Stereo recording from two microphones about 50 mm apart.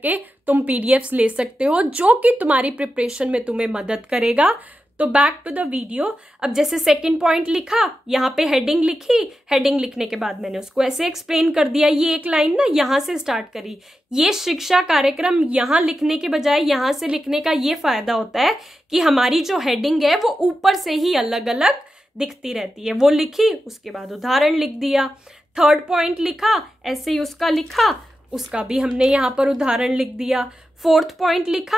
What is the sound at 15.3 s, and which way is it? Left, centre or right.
A woman's voice, right.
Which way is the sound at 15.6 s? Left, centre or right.
Centre.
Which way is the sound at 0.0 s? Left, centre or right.
Right.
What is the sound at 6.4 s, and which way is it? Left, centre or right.
A woman's voice, centre.